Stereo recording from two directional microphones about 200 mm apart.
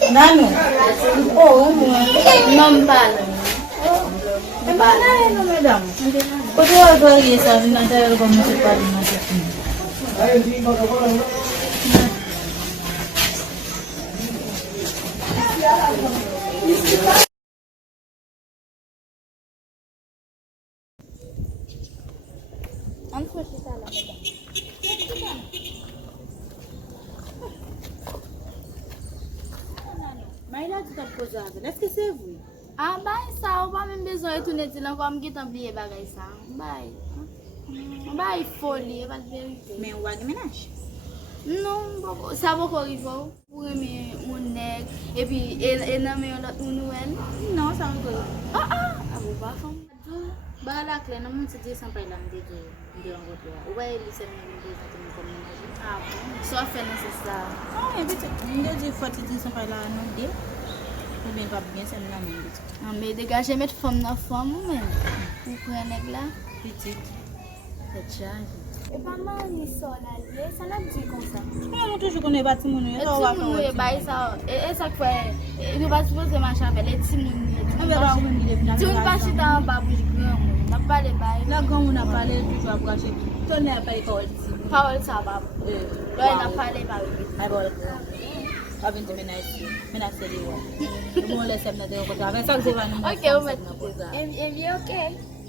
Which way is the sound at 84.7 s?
Centre (ahead or behind).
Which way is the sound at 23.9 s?
55° left (ahead or behind).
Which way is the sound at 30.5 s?
20° right (ahead or behind).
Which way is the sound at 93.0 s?
Centre (ahead or behind).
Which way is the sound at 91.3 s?
20° right (ahead or behind).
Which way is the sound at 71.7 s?
30° right (ahead or behind).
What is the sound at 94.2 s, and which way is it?
A woman's voice, 20° left (ahead or behind).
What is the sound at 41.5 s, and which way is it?
A child's voice, 5° right (ahead or behind).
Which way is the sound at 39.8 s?
15° right (ahead or behind).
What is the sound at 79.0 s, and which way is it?
Speech, 10° right (ahead or behind).